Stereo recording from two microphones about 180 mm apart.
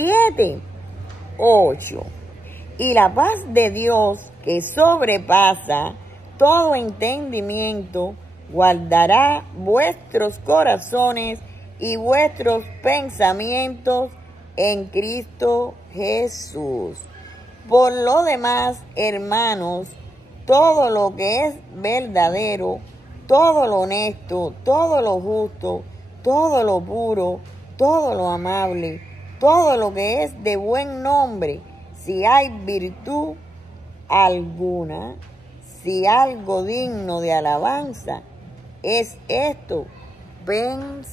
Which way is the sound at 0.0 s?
10° left (ahead or behind).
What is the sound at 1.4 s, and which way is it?
A woman's voice, 10° left (ahead or behind).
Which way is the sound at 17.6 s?
20° left (ahead or behind).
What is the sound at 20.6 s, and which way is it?
A woman's voice, 20° left (ahead or behind).